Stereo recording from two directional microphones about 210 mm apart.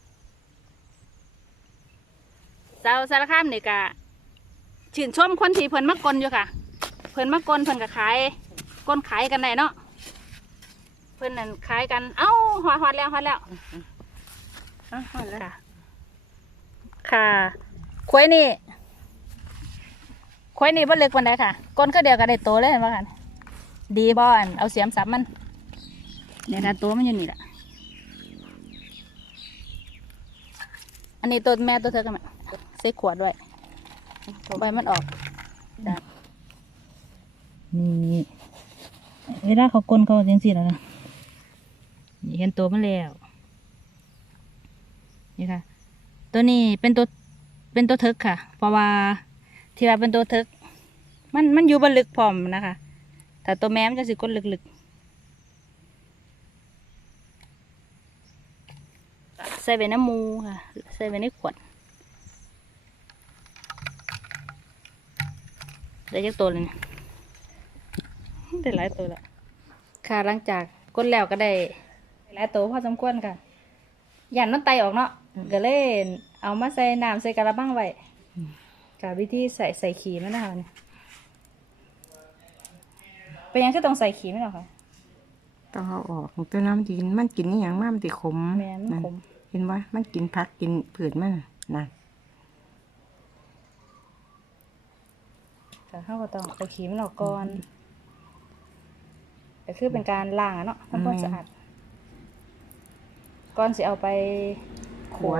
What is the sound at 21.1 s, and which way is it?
Speech, 15° left (ahead or behind).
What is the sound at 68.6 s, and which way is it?
A woman's voice, centre (ahead or behind).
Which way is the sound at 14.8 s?
5° left (ahead or behind).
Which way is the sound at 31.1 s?
15° left (ahead or behind).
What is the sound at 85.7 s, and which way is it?
Speech, 10° right (ahead or behind).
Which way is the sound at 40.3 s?
30° right (ahead or behind).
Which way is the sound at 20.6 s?
10° left (ahead or behind).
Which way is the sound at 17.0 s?
10° left (ahead or behind).